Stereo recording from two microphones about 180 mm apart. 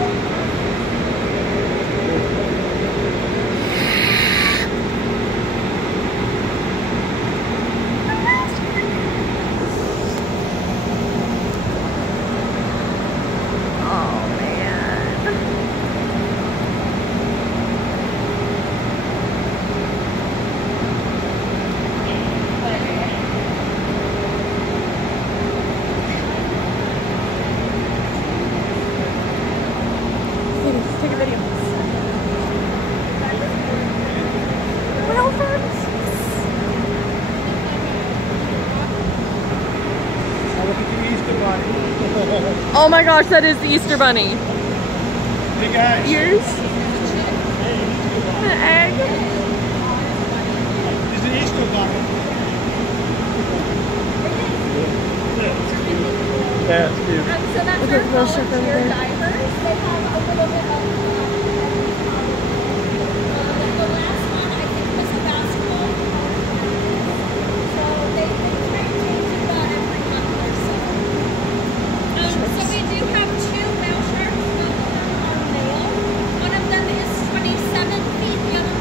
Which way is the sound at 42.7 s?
15° left (ahead or behind).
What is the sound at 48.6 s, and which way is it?
Speech, 15° left (ahead or behind).